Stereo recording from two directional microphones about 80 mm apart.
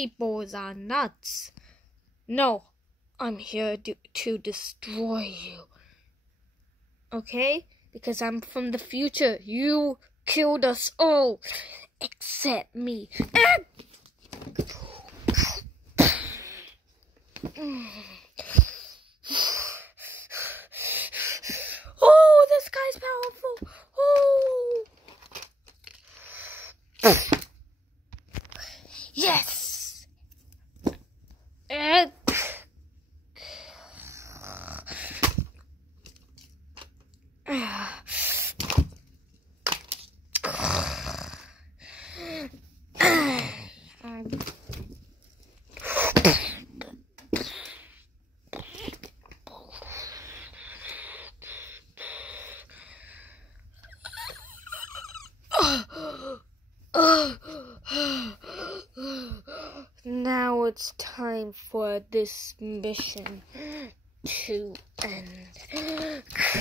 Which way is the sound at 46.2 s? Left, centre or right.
Centre.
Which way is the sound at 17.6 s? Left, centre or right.
Right.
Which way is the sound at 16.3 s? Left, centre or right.
Right.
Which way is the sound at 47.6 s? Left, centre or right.
Centre.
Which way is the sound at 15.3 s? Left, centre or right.
Right.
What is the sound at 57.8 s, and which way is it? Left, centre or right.
Gasp, centre.